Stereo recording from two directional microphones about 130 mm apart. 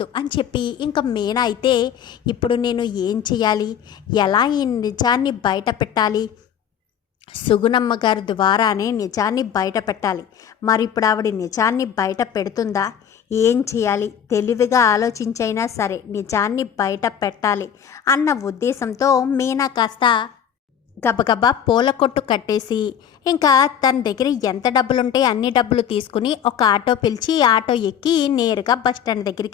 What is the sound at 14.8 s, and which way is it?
A woman's voice, 25° left (ahead or behind).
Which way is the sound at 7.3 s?
40° left (ahead or behind).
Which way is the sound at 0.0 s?
40° left (ahead or behind).